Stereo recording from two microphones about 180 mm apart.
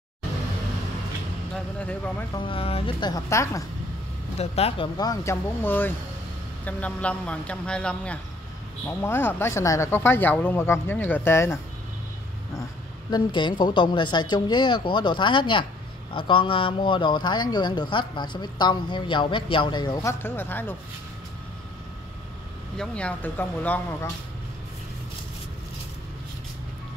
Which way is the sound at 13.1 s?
25° left (ahead or behind).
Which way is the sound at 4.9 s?
20° left (ahead or behind).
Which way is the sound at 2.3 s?
30° left (ahead or behind).